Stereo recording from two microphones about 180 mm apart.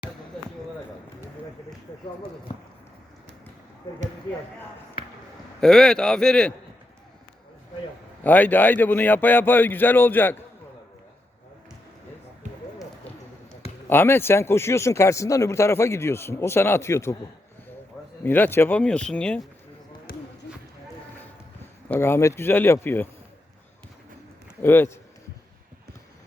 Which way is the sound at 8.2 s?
10° left (ahead or behind).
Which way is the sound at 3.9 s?
30° left (ahead or behind).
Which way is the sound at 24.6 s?
10° left (ahead or behind).